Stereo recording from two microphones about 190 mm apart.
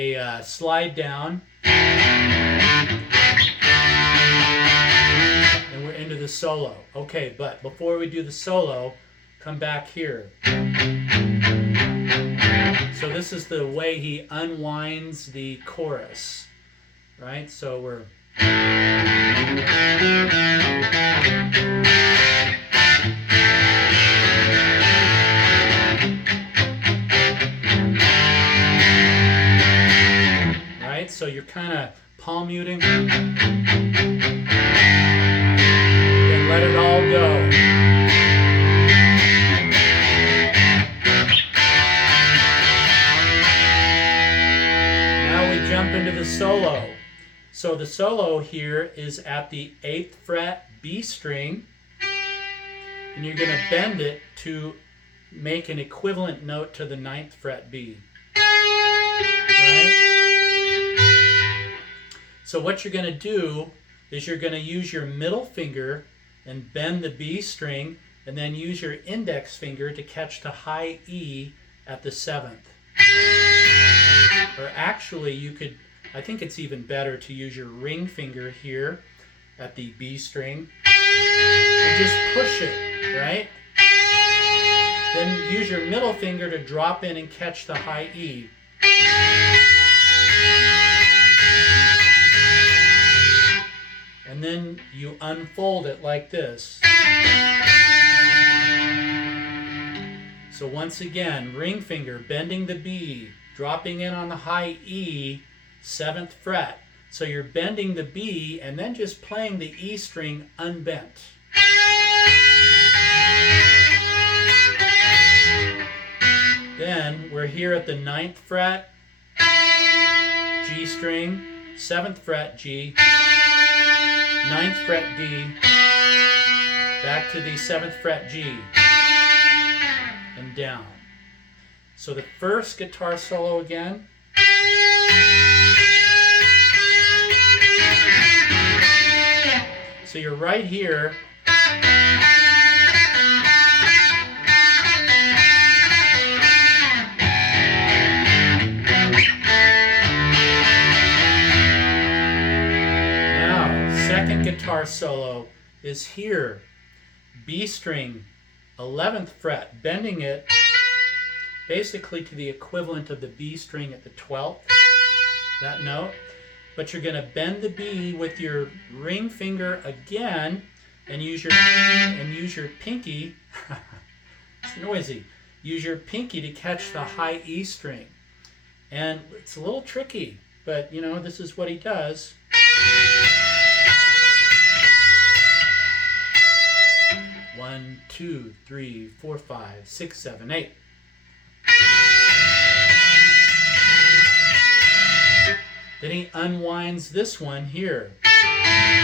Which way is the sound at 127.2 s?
50° right (ahead or behind).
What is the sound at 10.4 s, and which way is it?
Music, 55° right (ahead or behind).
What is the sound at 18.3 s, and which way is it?
Music, 55° right (ahead or behind).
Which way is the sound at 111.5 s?
55° right (ahead or behind).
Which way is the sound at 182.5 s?
55° right (ahead or behind).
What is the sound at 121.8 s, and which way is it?
Speech, 5° left (ahead or behind).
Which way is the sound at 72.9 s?
55° right (ahead or behind).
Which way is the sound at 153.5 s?
5° left (ahead or behind).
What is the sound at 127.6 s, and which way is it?
Speech, 5° left (ahead or behind).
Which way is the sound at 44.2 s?
55° right (ahead or behind).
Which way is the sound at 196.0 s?
5° left (ahead or behind).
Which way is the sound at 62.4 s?
5° left (ahead or behind).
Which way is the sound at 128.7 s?
55° right (ahead or behind).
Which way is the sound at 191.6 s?
55° right (ahead or behind).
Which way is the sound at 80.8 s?
55° right (ahead or behind).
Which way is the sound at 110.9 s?
5° left (ahead or behind).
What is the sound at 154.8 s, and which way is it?
Speech, 5° left (ahead or behind).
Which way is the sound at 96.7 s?
55° right (ahead or behind).